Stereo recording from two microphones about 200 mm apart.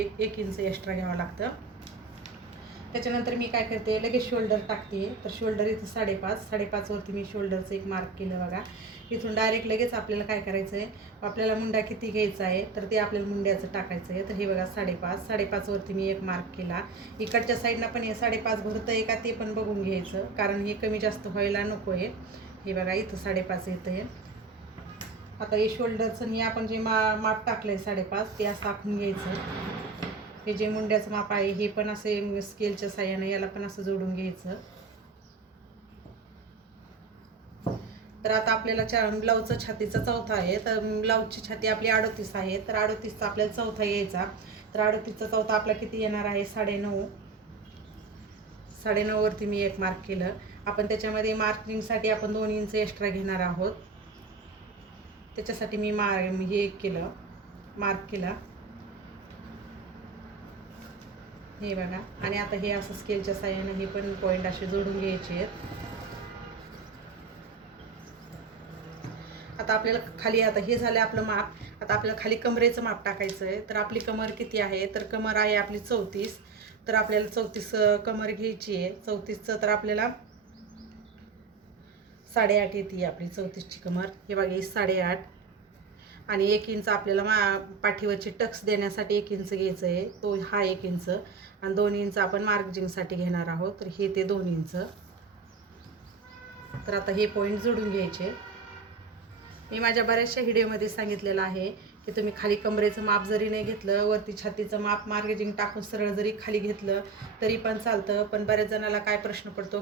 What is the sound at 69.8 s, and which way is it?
Speech, 55° right (ahead or behind).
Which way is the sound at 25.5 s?
50° right (ahead or behind).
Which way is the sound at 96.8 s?
50° right (ahead or behind).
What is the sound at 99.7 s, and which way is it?
Speech, 50° right (ahead or behind).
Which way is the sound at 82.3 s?
50° right (ahead or behind).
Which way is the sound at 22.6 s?
50° right (ahead or behind).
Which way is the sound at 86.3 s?
50° right (ahead or behind).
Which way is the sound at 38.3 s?
50° right (ahead or behind).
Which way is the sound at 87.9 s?
50° right (ahead or behind).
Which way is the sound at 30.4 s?
50° right (ahead or behind).